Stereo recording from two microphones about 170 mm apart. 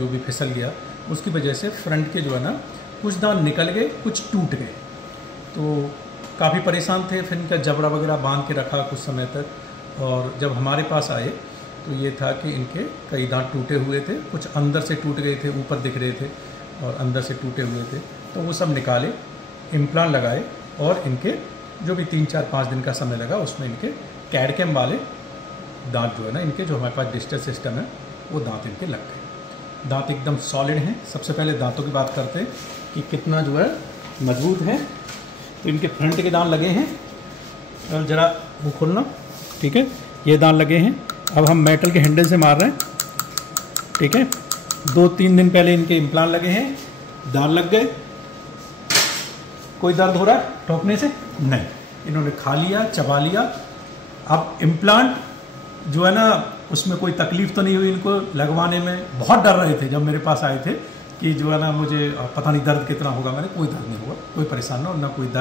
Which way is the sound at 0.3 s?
20° left (ahead or behind).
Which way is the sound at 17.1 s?
20° left (ahead or behind).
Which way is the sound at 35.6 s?
55° left (ahead or behind).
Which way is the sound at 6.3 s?
25° left (ahead or behind).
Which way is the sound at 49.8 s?
20° left (ahead or behind).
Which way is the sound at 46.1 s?
20° left (ahead or behind).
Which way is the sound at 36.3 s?
20° left (ahead or behind).